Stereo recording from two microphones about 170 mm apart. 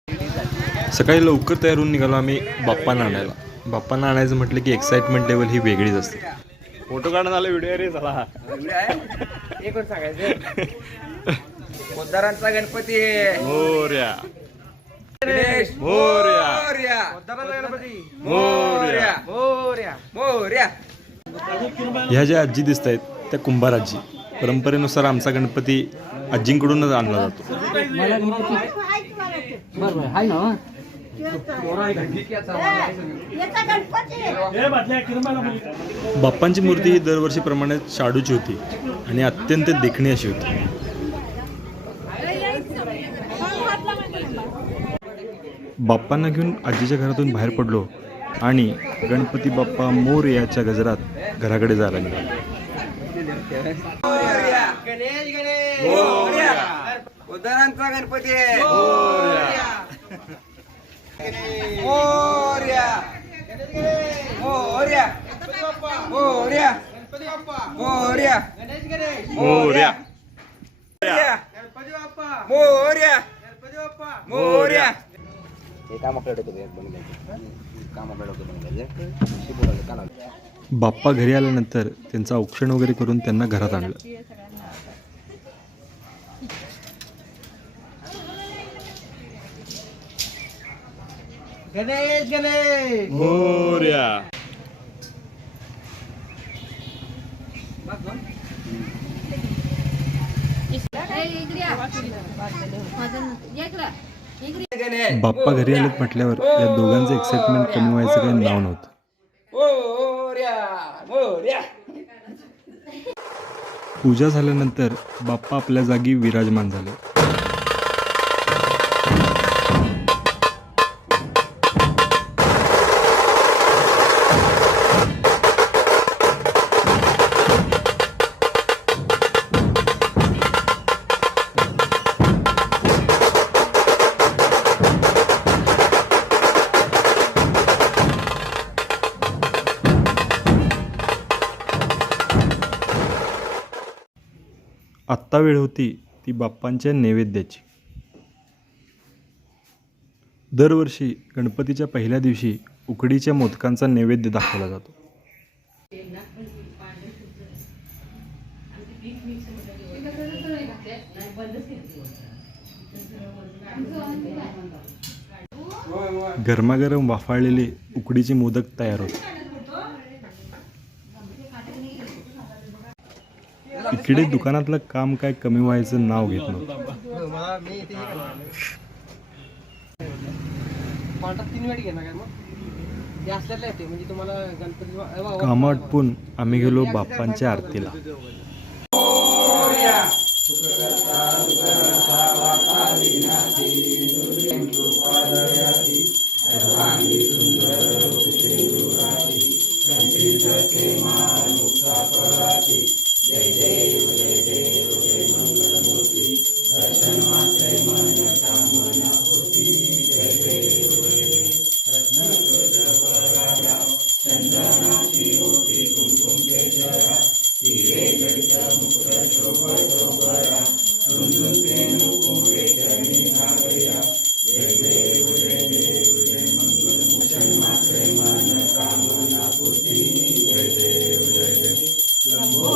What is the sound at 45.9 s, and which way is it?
A man's voice, centre (ahead or behind).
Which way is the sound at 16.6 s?
15° right (ahead or behind).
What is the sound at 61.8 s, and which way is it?
A man's voice, centre (ahead or behind).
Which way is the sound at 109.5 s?
5° left (ahead or behind).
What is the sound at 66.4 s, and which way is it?
A man's voice, 5° left (ahead or behind).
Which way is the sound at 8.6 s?
10° left (ahead or behind).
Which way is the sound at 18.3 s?
10° left (ahead or behind).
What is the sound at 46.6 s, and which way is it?
A man's voice, centre (ahead or behind).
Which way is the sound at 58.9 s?
20° right (ahead or behind).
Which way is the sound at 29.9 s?
20° left (ahead or behind).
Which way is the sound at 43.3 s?
20° right (ahead or behind).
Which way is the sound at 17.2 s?
5° right (ahead or behind).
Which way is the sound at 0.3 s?
Centre (ahead or behind).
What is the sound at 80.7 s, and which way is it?
Speech, centre (ahead or behind).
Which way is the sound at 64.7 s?
5° left (ahead or behind).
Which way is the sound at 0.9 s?
Centre (ahead or behind).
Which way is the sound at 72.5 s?
20° left (ahead or behind).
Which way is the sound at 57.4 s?
15° left (ahead or behind).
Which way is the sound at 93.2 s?
40° left (ahead or behind).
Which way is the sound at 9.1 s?
5° right (ahead or behind).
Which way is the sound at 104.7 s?
5° left (ahead or behind).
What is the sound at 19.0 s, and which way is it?
Speech, 5° right (ahead or behind).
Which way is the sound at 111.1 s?
Centre (ahead or behind).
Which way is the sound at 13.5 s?
5° right (ahead or behind).